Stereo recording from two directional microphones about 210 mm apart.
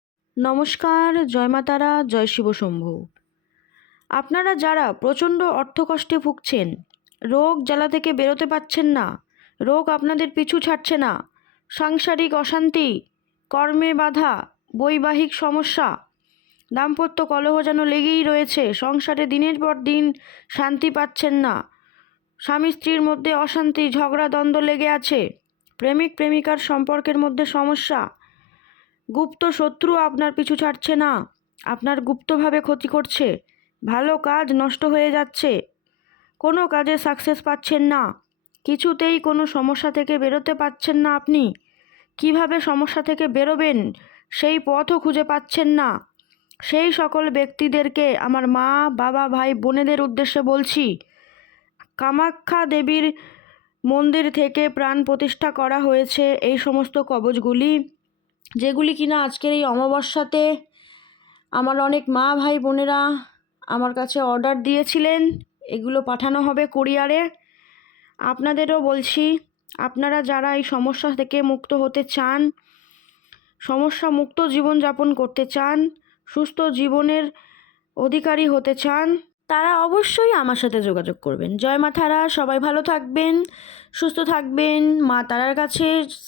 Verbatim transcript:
নমস্কার, জয় মা তারা, জয় শিব শম্ভু। আপনারা যারা প্রচণ্ড অর্থকষ্টে ভুগছেন, রোগ জ্বালা থেকে বেরোতে পারছেন না, রোগ আপনাদের পিছু ছাড়ছে না, সাংসারিক অশান্তি, কর্মে বাধা, বৈবাহিক সমস্যা, দাম্পত্য কলহ যেন লেগেই রয়েছে, সংসারে দিনের পর দিন শান্তি পাচ্ছেন না, স্বামী স্ত্রীর মধ্যে অশান্তি, ঝগড়া দ্বন্দ্ব লেগে আছে, প্রেমিক প্রেমিকার সম্পর্কের মধ্যে সমস্যা, গুপ্ত শত্রু আপনার পিছু ছাড়ছে না, আপনার গুপ্তভাবে ক্ষতি করছে, ভালো কাজ নষ্ট হয়ে যাচ্ছে, কোনো কাজে সাকসেস পাচ্ছেন না, কিছুতেই কোনো সমস্যা থেকে বেরোতে পারছেন না। আপনি কিভাবে সমস্যা থেকে বেরোবেন সেই পথও খুঁজে পাচ্ছেন না। সেই সকল ব্যক্তিদেরকে আমার মা, বাবা, ভাই, বোনেদের উদ্দেশ্যে বলছি, কামাখ্যা দেবীর মন্দির থেকে প্রাণ প্রতিষ্ঠা করা হয়েছে এই সমস্ত কবচগুলি, যেগুলি কিনা আজকের এই অমাবস্যাতে আমার অনেক মা, ভাই, বোনেরা আমার কাছে অর্ডার দিয়েছিলেন। এগুলো পাঠানো হবে কুরিয়ারে। আপনাদেরও বলছি, আপনারা যারা এই সমস্যা থেকে মুক্ত হতে চান, সমস্যা মুক্ত জীবনযাপন করতে চান, সুস্থ জীবনের অধিকারী হতে চান, তারা অবশ্যই আমার সাথে যোগাযোগ করবেন। জয় মা তারা, সবাই ভালো থাকবেন, সুস্থ থাকবেন। মা তারার কাছে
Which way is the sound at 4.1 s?
45° left (ahead or behind).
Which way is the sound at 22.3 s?
50° left (ahead or behind).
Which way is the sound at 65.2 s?
25° left (ahead or behind).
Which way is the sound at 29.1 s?
50° left (ahead or behind).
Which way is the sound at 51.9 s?
50° left (ahead or behind).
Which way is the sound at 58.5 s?
40° left (ahead or behind).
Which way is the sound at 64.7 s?
45° left (ahead or behind).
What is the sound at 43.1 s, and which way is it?
Speech, 50° left (ahead or behind).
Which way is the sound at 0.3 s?
45° left (ahead or behind).